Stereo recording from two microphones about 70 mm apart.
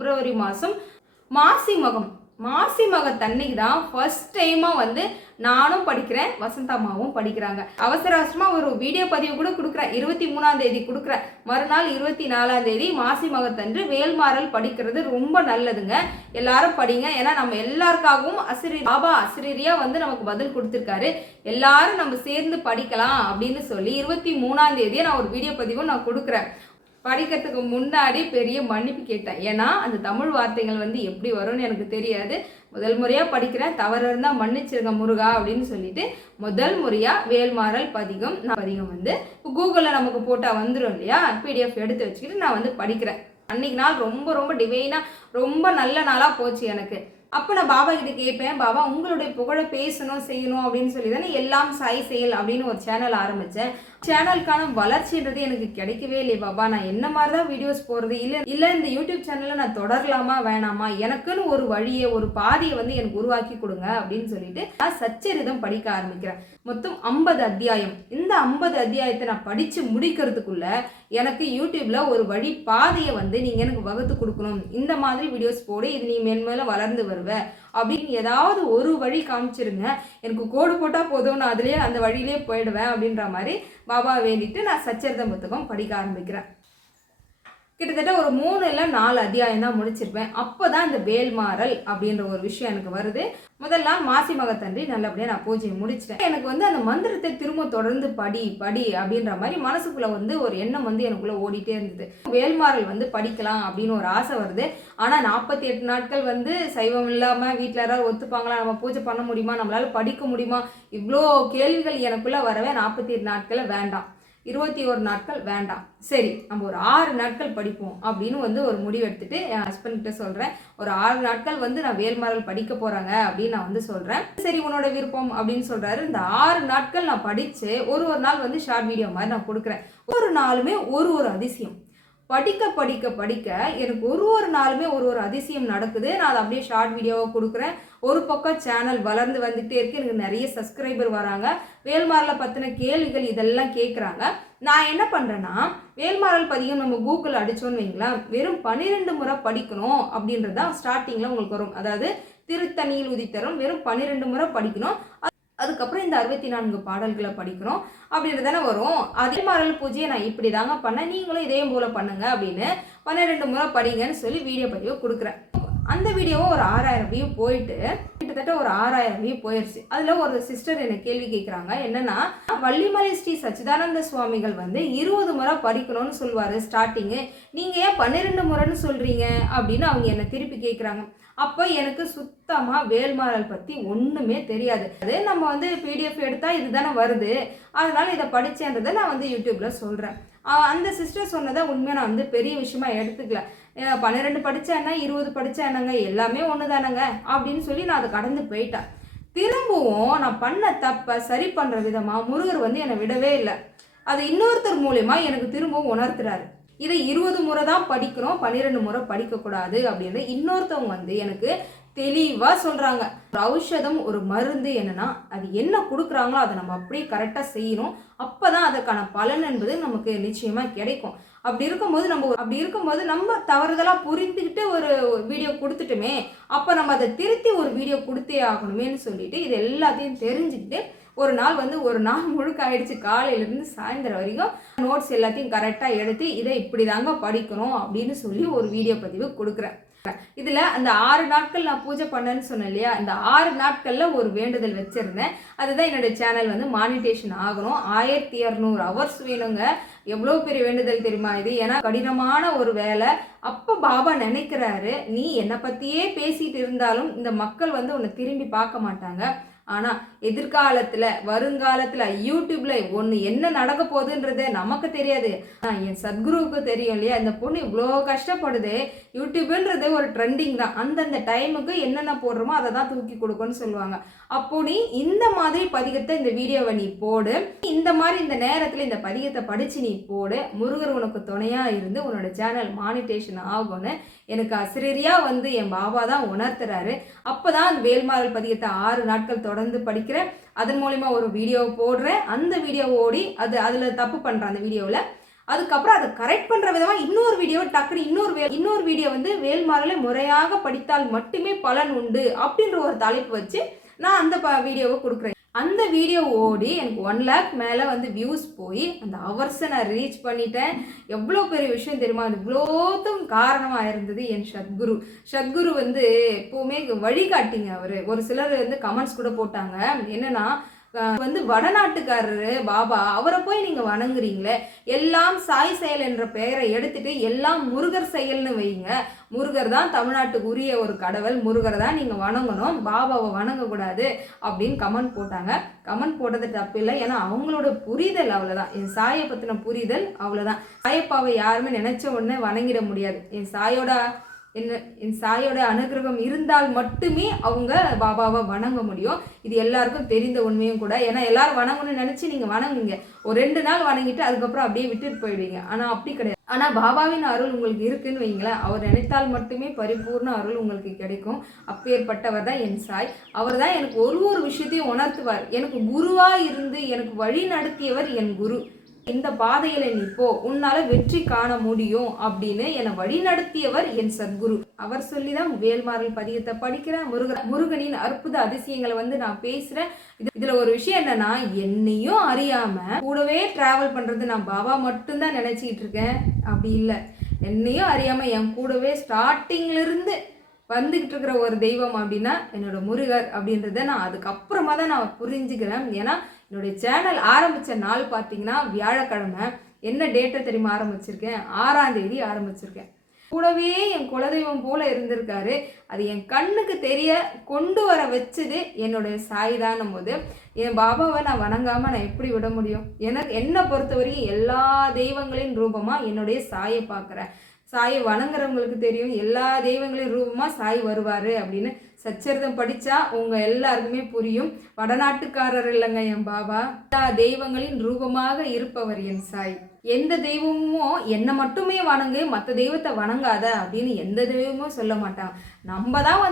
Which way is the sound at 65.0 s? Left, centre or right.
Left.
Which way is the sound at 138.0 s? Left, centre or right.
Left.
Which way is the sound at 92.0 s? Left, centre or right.
Left.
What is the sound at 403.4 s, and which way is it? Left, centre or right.
A woman's voice, left.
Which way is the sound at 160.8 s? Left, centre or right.
Left.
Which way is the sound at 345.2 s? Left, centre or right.
Left.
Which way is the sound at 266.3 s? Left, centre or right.
Left.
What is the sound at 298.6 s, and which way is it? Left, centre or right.
A woman's voice, left.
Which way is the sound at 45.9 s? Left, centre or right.
Left.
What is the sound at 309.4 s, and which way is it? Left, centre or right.
A woman's voice, left.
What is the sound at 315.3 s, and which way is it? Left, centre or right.
A woman's voice, left.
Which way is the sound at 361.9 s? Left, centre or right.
Left.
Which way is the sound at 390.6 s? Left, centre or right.
Left.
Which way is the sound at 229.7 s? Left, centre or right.
Left.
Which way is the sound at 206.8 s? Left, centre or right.
Left.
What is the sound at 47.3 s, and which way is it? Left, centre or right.
A woman's voice, left.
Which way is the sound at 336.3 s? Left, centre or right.
Left.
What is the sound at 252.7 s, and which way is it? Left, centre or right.
A woman's voice, left.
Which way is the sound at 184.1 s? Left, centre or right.
Left.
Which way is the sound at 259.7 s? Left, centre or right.
Left.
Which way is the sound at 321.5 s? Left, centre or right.
Left.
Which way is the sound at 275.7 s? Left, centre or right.
Left.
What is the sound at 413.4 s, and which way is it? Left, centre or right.
A woman's voice, left.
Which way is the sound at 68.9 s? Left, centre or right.
Left.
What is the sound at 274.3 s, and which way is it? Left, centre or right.
A woman's voice, left.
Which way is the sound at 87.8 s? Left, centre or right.
Left.